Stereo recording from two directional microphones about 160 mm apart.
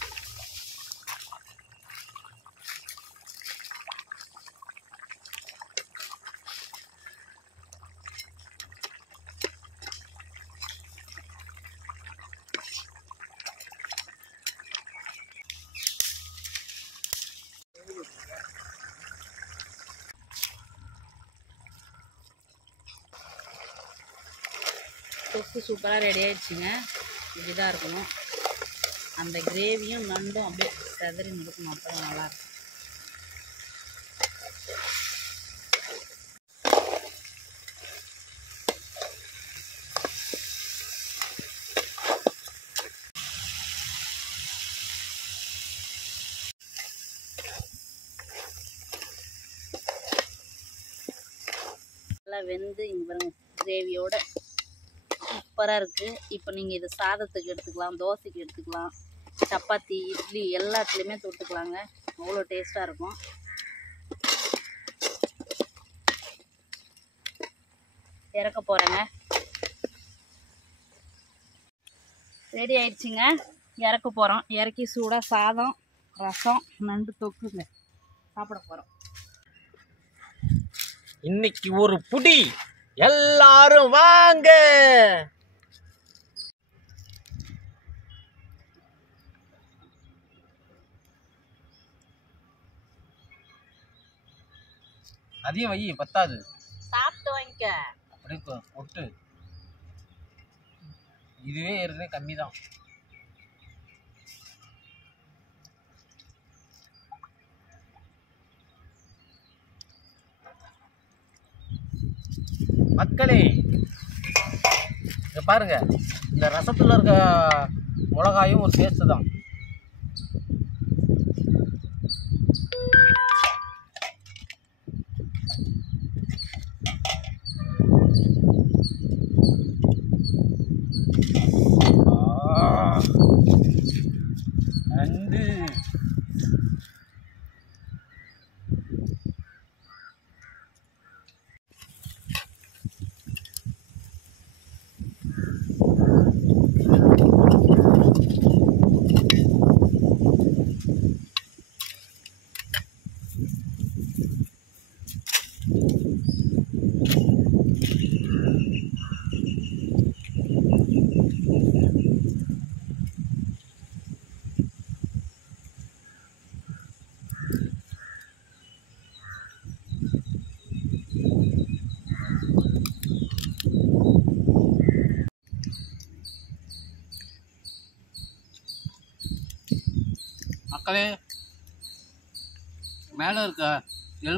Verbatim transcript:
தொக்கு சூப்பராக ரெடி ஆயிடுச்சுங்க. இப்படி தான் இருக்கணும். அந்த கிரேவியும் நண்டும் அப்படியே செதறி இருக்கணும். அப்போ தான் நல்லாயிருக்கும். நல்லா வெந்து இங்கே பாருங்க கிரேவியோட சூப்பராக இருக்குது. இப்போ நீங்கள் இதை சாதத்துக்கு எடுத்துக்கலாம், தோசைக்கு எடுத்துக்கலாம், சப்பாத்தி, இட்லி எல்லாத்துலேயுமே தொட்டுக்கலாங்க. அவ்வளோ டேஸ்ட்டாக இருக்கும். இறக்க போகிறேங்க. ரெடி ஆயிடுச்சுங்க. இறக்க போகிறோம். இறக்கி சூடாக சாதம், ரசம், நண்டு தொக்குங்க சாப்பிட போகிறோம். இன்னைக்கு ஒரு புடி எல்லாரும் வாங்க. அதையும் வை, பத்தாது. சாப்பிட்டு வாங்கிக்க. அப்படியே பொட்டு. இதுவே ஏற்கனவே கம்மி தான். மக்களே இங்க பாருங்க, இந்த ரசத்துல இருக்க மிளகாயும் ஒரு டேஸ்ட் தான். நண்டு மக்களே, மேலே இருக்க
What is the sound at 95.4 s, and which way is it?
Speech, 10° right (ahead or behind).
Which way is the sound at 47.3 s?
10° right (ahead or behind).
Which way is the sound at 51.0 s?
10° right (ahead or behind).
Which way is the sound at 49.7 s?
25° right (ahead or behind).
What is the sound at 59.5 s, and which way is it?
Speech, centre (ahead or behind).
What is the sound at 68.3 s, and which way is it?
Speech, 15° right (ahead or behind).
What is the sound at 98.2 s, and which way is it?
Speech, 10° right (ahead or behind).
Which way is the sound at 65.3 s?
10° right (ahead or behind).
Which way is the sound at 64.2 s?
25° right (ahead or behind).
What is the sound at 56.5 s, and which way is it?
Speech, 5° left (ahead or behind).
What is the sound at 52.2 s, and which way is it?
Speech, 5° right (ahead or behind).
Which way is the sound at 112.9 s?
10° right (ahead or behind).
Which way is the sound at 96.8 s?
30° right (ahead or behind).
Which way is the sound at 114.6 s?
10° right (ahead or behind).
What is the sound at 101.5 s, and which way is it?
Speech, 10° right (ahead or behind).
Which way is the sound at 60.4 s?
15° right (ahead or behind).